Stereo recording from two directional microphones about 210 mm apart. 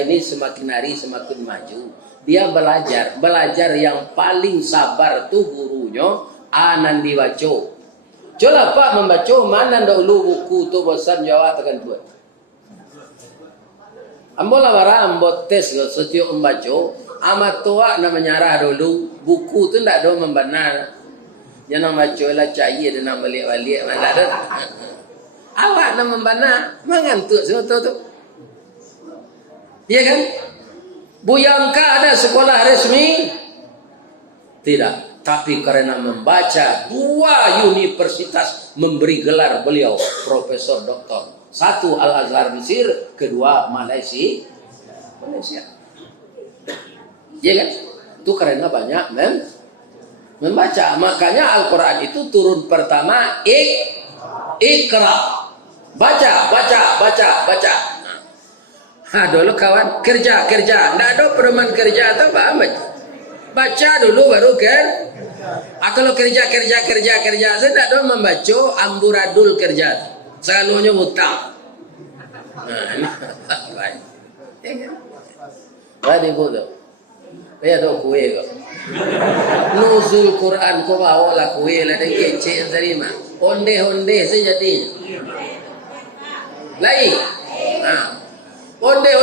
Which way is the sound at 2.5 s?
50° right (ahead or behind).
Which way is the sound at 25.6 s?
45° right (ahead or behind).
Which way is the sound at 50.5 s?
45° right (ahead or behind).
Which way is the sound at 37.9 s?
45° right (ahead or behind).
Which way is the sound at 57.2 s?
45° right (ahead or behind).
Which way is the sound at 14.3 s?
45° right (ahead or behind).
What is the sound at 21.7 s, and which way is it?
A man's voice, 45° right (ahead or behind).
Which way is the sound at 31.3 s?
45° right (ahead or behind).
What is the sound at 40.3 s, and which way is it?
A woman's voice, 55° right (ahead or behind).